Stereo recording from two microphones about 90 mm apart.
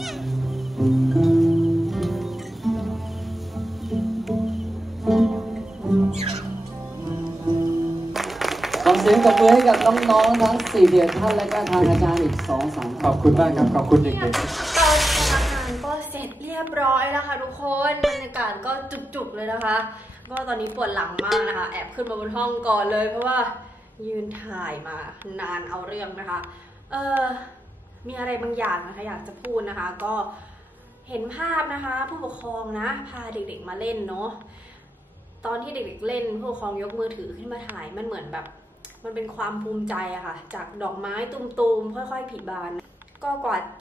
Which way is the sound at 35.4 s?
15° right (ahead or behind).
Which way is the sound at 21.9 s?
20° right (ahead or behind).